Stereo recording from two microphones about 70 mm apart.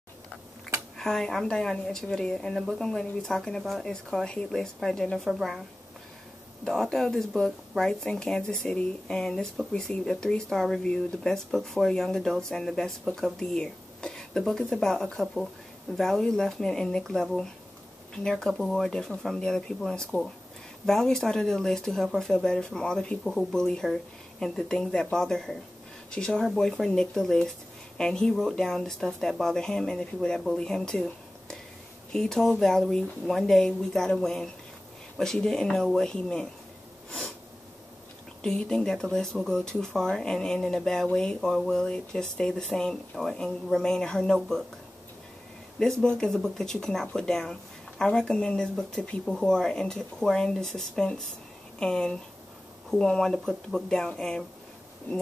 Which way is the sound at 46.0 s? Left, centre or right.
Centre.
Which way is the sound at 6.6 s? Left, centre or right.
Centre.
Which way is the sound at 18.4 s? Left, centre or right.
Centre.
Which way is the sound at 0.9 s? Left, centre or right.
Centre.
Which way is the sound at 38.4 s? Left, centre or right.
Centre.